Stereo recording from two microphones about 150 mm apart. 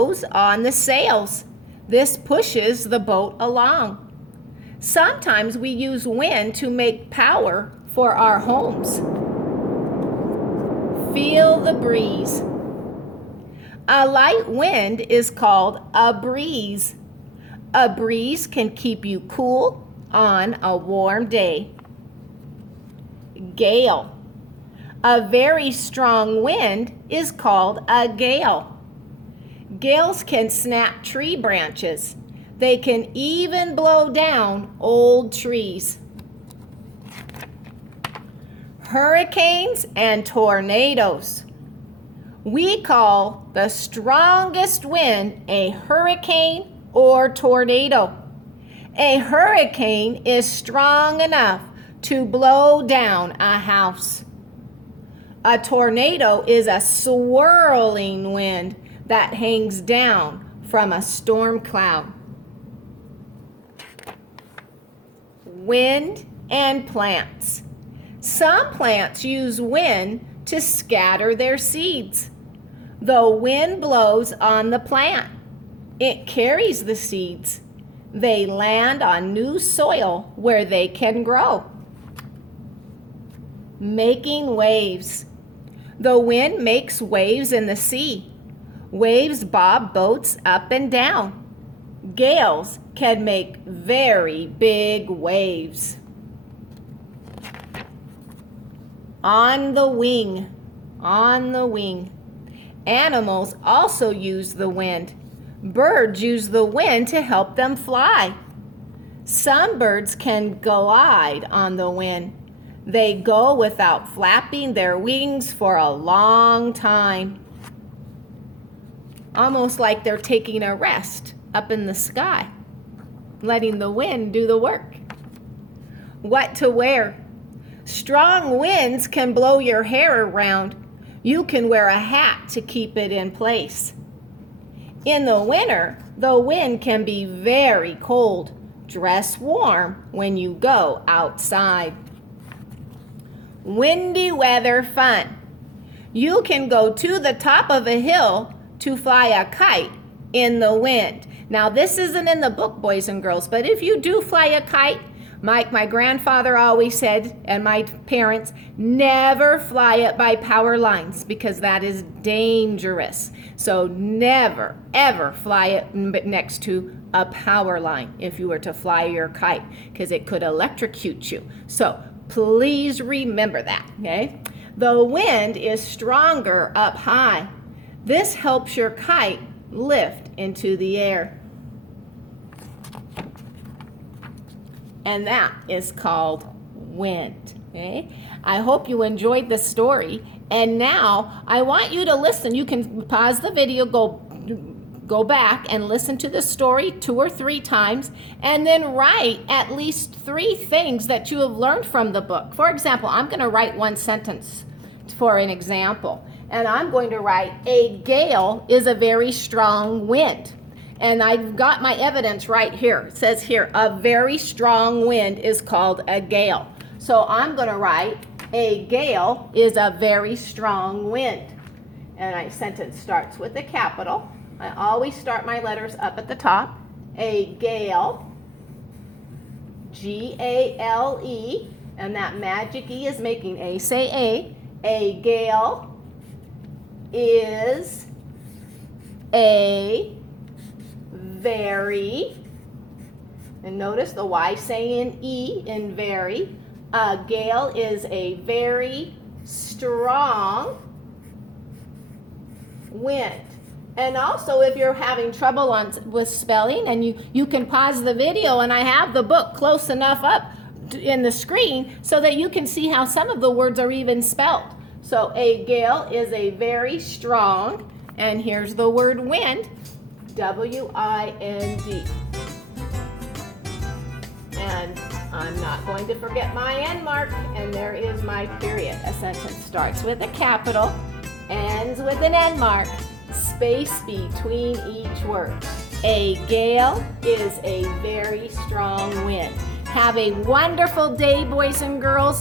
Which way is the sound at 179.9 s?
45° right (ahead or behind).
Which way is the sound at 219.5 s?
30° right (ahead or behind).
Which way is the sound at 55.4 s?
45° right (ahead or behind).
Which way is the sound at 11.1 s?
45° right (ahead or behind).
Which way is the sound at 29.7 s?
50° right (ahead or behind).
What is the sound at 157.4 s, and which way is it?
A woman's voice, 40° right (ahead or behind).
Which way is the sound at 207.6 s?
10° right (ahead or behind).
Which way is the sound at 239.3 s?
30° right (ahead or behind).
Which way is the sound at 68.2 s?
45° right (ahead or behind).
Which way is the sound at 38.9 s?
40° right (ahead or behind).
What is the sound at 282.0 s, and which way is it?
Speech, 40° right (ahead or behind).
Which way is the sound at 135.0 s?
45° right (ahead or behind).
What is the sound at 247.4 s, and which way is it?
A woman's voice, 30° right (ahead or behind).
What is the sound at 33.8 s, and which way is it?
A woman's voice, 40° right (ahead or behind).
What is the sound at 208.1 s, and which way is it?
A woman's voice, 25° right (ahead or behind).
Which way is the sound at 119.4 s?
40° right (ahead or behind).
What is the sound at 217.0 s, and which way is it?
A woman's voice, 30° right (ahead or behind).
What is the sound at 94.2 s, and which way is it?
A woman's voice, 50° right (ahead or behind).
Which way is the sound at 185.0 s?
35° right (ahead or behind).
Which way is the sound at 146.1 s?
45° right (ahead or behind).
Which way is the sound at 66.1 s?
50° right (ahead or behind).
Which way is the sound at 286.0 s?
45° right (ahead or behind).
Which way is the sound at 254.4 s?
25° right (ahead or behind).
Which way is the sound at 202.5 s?
30° right (ahead or behind).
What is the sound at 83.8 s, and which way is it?
A woman's voice, 45° right (ahead or behind).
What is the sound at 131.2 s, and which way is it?
A woman's voice, 45° right (ahead or behind).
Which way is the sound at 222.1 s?
5° left (ahead or behind).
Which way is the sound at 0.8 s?
45° right (ahead or behind).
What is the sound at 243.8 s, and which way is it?
A woman's voice, 25° right (ahead or behind).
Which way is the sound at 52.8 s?
50° right (ahead or behind).